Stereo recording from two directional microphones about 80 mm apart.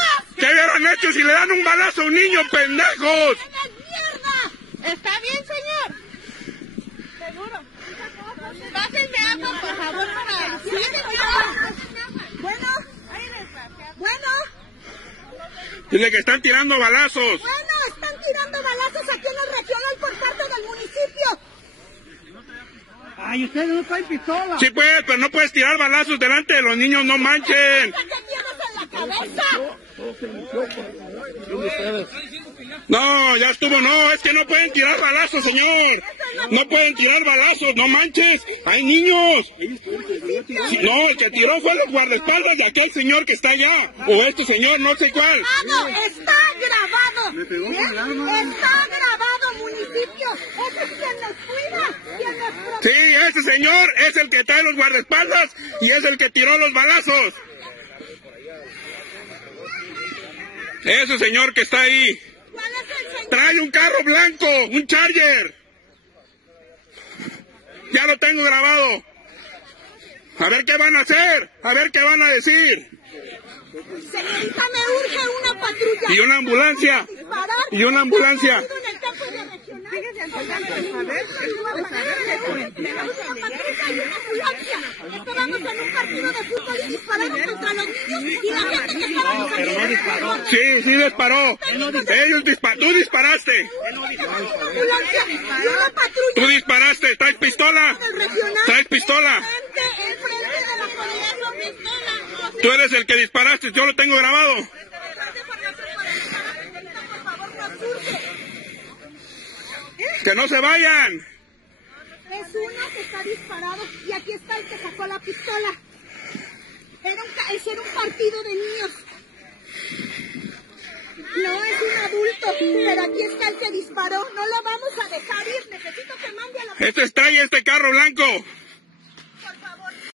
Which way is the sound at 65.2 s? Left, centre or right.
Right.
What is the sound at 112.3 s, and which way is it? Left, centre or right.
Speech, right.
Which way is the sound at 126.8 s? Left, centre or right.
Right.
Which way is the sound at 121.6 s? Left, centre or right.
Right.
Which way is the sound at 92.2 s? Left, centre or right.
Right.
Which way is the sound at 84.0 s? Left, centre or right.
Centre.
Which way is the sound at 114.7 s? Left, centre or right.
Right.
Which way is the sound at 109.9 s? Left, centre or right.
Right.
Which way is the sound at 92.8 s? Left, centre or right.
Right.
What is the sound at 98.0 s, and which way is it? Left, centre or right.
Speech, right.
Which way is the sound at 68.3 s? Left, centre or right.
Right.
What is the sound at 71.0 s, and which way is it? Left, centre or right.
A man's voice, right.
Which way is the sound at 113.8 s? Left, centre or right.
Centre.